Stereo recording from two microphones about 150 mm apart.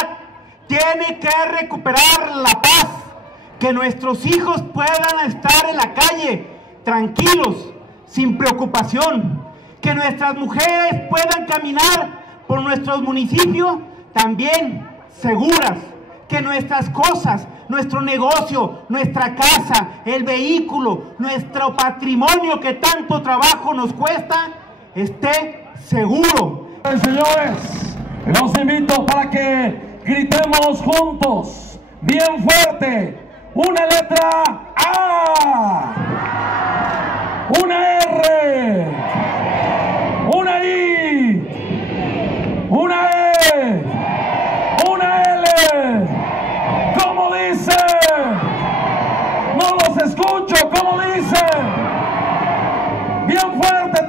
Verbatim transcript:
tiene que recuperar la paz, que nuestros hijos puedan estar en la calle tranquilos, sin preocupación, que nuestras mujeres puedan caminar por nuestros municipios también seguras, que nuestras cosas, nuestro negocio, nuestra casa, el vehículo, nuestro patrimonio que tanto trabajo nos cuesta, esté seguro. Señores, los invito para que gritemos juntos, bien fuerte, una letra A, una R, una I, una E, una L. ¿Cómo dice? No los escucho. ¿Cómo dice? Bien fuerte.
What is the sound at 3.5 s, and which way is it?
A man's voice, 25° right (ahead or behind).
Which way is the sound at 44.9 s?
15° right (ahead or behind).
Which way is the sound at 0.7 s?
25° right (ahead or behind).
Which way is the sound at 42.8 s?
15° right (ahead or behind).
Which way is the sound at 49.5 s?
15° right (ahead or behind).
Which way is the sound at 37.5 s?
15° right (ahead or behind).